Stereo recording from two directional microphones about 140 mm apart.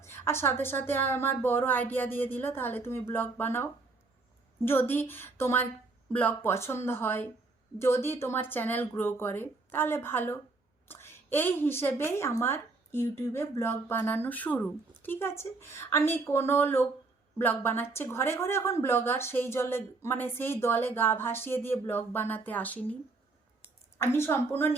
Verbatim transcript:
আর সাথে সাথে আমার বড় আইডিয়া দিয়ে দিল, তাহলে তুমি ব্লগ বানাও। যদি তোমার ব্লগ পছন্দ হয়, যদি তোমার চ্যানেল গ্রো করে তাহলে ভালো। এই হিসেবেই আমার ইউটিউবে ব্লগ বানানো শুরু। ঠিক আছে, আমি কোনো লোক ব্লগ বানাচ্ছে, ঘরে ঘরে এখন ব্লগার, সেই জলে মানে সেই দলে গা ভাসিয়ে দিয়ে ব্লগ বানাতে আসিনি। আমি সম্পূর্ণ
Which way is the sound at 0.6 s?
15° left (ahead or behind).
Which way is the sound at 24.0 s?
15° left (ahead or behind).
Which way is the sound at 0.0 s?
15° left (ahead or behind).